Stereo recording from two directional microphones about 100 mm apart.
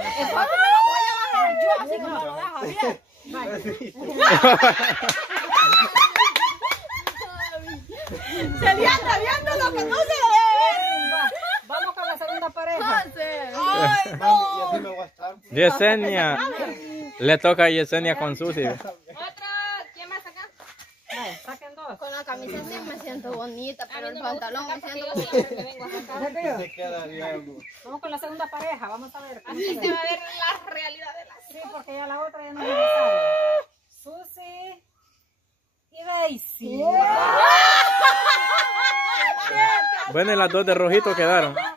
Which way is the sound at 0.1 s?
Centre (ahead or behind).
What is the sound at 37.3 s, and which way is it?
Snicker, 10° right (ahead or behind).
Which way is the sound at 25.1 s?
65° left (ahead or behind).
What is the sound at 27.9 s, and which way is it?
Speech, 15° right (ahead or behind).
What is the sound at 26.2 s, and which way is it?
Speech, centre (ahead or behind).